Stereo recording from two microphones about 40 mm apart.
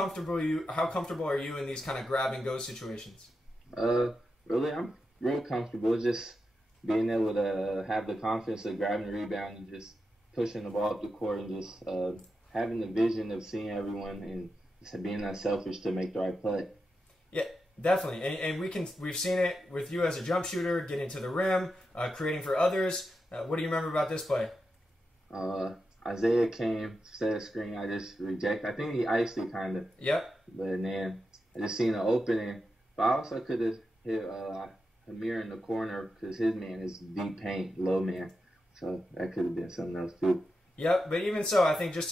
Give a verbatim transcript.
comfortable are you? How comfortable are you in these kind of grab and go situations? Uh, really, I'm real comfortable. Just being able to have the confidence of grabbing the rebound and just pushing the ball up the court and just uh, having the vision of seeing everyone and just being unselfish to make the right play. Yeah, definitely. And, and we can, we've seen it with you as a jump shooter, getting to the rim, uh, creating for others. Uh, what do you remember about this play? Uh, Isaiah came, set a screen, I just reject. I think he iced it kind of. Yep. But then I just seen an opening. But I also could have hit uh, Hamir in the corner because his man is deep paint, low man. So that could have been something else too. Yep, but even so, I think just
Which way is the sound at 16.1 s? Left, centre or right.
Centre.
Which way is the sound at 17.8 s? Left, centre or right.
Centre.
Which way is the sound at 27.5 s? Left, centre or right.
Centre.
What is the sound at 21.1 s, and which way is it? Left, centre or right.
Speech, centre.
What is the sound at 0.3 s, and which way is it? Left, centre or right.
A man's voice, centre.